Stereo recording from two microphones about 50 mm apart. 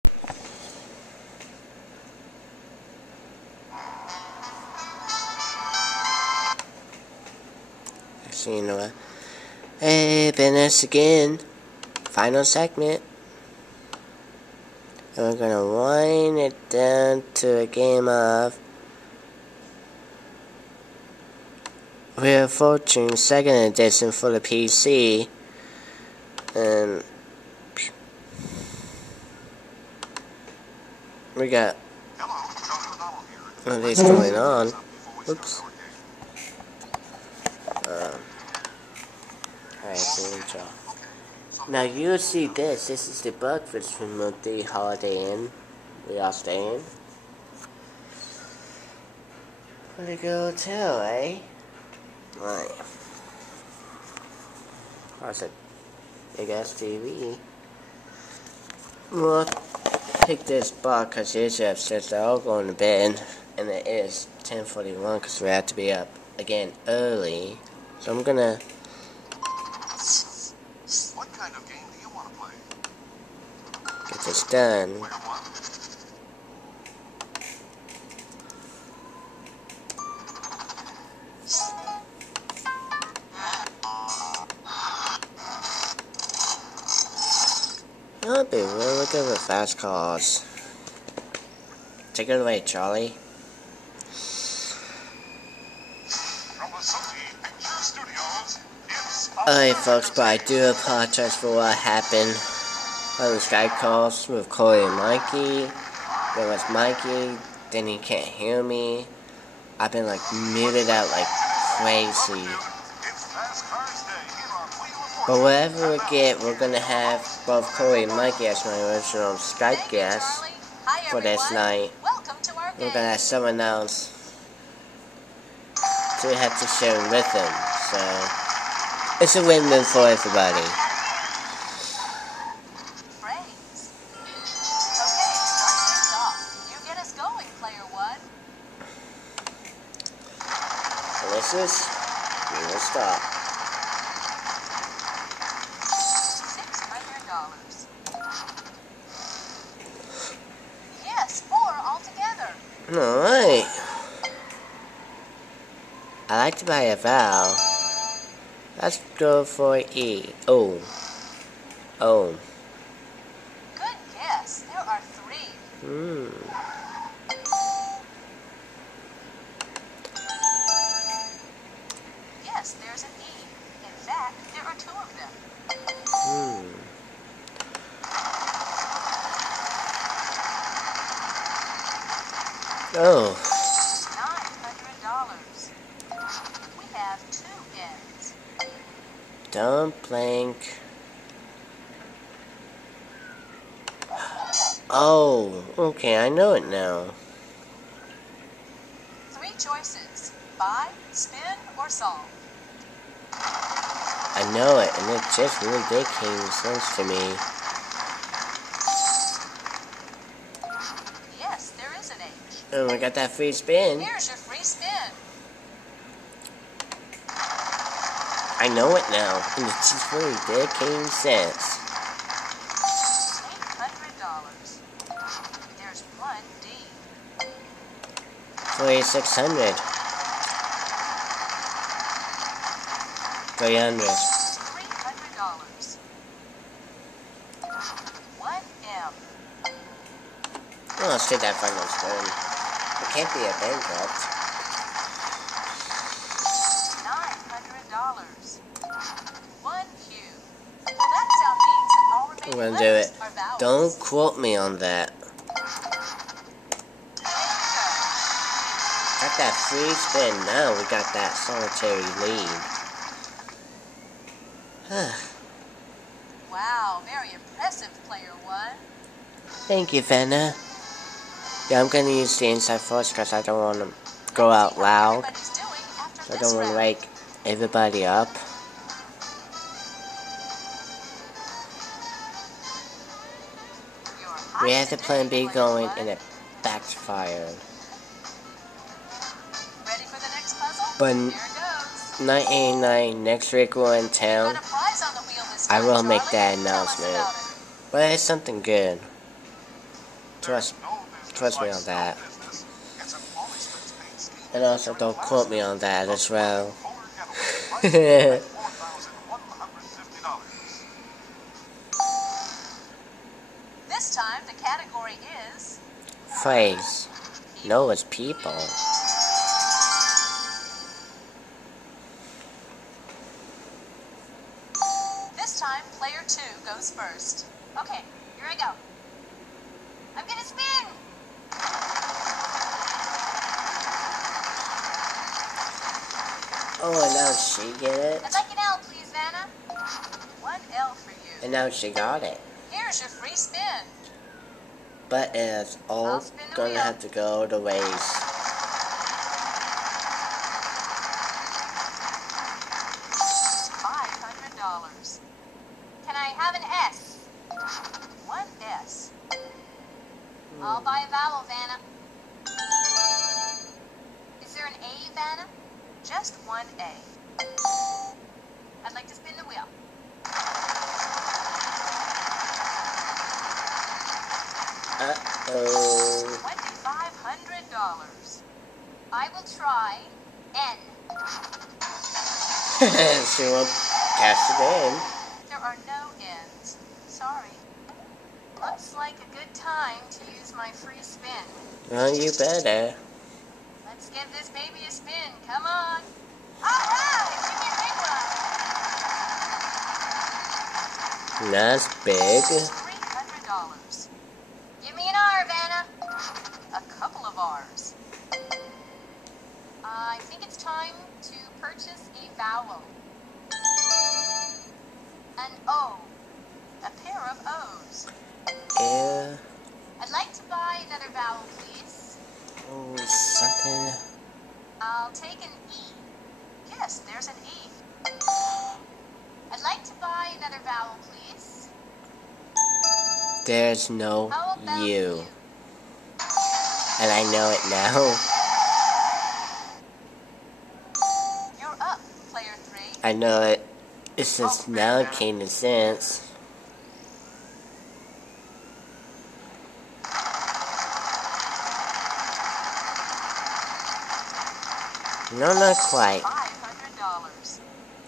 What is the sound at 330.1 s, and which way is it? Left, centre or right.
Speech, centre.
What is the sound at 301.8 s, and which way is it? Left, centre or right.
Speech, centre.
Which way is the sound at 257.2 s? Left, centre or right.
Centre.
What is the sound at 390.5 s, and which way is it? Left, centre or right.
Speech, centre.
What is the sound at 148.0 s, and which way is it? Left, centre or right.
Coin, centre.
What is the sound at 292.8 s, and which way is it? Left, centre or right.
Speech, left.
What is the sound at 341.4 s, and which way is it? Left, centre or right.
Speech, centre.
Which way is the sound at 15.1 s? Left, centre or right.
Centre.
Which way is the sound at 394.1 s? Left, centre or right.
Centre.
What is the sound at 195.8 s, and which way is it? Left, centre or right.
Speech, centre.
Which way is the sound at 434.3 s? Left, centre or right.
Centre.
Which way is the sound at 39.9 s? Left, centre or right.
Centre.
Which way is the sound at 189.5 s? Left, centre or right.
Centre.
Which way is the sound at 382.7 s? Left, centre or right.
Centre.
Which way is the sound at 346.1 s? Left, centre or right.
Centre.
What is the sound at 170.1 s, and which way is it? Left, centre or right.
Music, centre.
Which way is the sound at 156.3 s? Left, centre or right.
Centre.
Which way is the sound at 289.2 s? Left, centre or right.
Centre.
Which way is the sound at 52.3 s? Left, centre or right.
Left.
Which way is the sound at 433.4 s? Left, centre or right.
Centre.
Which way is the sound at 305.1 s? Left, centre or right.
Centre.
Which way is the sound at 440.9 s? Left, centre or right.
Centre.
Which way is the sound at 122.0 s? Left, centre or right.
Centre.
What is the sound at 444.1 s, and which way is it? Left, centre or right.
Speech, left.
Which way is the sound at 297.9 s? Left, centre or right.
Centre.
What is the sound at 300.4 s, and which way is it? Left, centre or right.
Speech, centre.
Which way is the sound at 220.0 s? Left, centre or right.
Centre.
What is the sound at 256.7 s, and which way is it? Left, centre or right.
Computer keyboard, centre.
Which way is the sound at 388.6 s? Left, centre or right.
Centre.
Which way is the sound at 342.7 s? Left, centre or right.
Centre.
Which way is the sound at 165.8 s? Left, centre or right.
Centre.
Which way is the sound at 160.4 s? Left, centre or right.
Centre.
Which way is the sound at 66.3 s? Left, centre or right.
Left.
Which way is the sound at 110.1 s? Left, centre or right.
Centre.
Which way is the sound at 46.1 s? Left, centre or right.
Left.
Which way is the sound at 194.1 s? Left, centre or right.
Centre.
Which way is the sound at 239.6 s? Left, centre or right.
Centre.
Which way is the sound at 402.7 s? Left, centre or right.
Centre.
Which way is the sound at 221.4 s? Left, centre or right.
Centre.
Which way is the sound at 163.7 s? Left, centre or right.
Centre.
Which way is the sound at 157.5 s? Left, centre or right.
Centre.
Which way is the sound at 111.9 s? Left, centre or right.
Centre.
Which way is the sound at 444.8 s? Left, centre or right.
Left.